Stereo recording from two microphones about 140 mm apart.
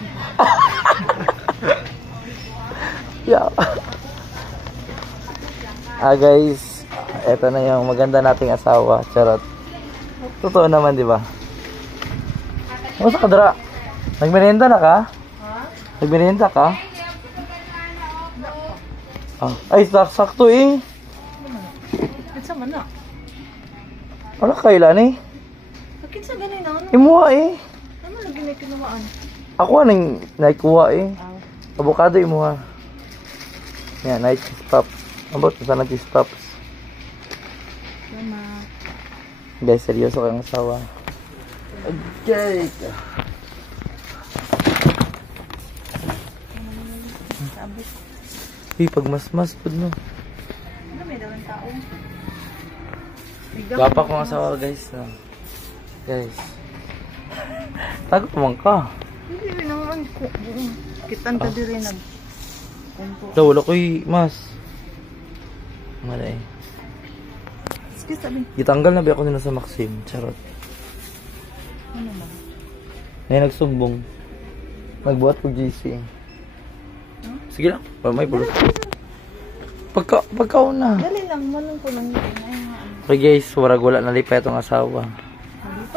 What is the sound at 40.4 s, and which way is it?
Speech, 15° left (ahead or behind).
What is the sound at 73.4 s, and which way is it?
Speech, 90° left.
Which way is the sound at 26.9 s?
15° right (ahead or behind).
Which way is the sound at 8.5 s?
25° right (ahead or behind).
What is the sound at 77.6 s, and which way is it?
Speech, 5° right (ahead or behind).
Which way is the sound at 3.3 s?
5° right (ahead or behind).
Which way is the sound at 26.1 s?
50° right (ahead or behind).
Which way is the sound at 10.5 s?
15° right (ahead or behind).